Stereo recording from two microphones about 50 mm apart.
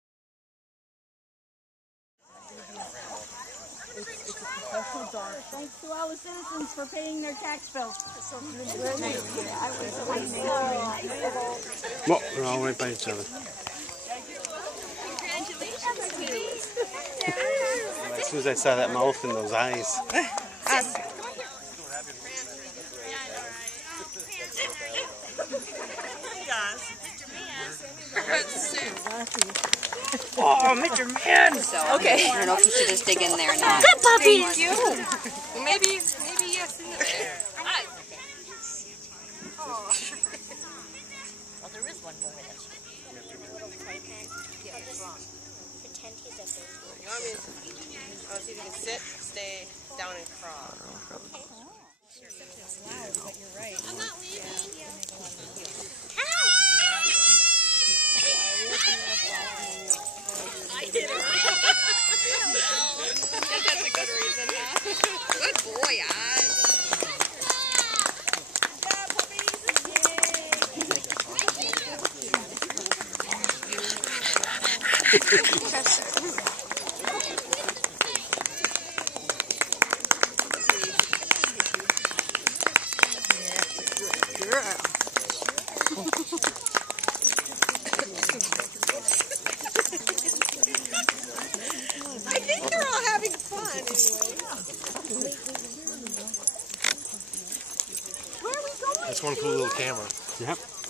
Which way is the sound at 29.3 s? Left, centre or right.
Centre.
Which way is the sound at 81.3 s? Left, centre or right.
Right.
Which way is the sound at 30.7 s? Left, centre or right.
Right.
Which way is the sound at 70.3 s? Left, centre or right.
Right.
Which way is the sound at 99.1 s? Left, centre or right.
Centre.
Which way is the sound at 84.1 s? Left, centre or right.
Right.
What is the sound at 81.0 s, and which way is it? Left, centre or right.
Run, right.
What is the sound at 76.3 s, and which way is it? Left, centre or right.
Run, right.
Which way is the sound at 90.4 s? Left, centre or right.
Right.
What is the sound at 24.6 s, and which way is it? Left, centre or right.
Dog, left.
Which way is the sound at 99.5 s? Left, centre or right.
Left.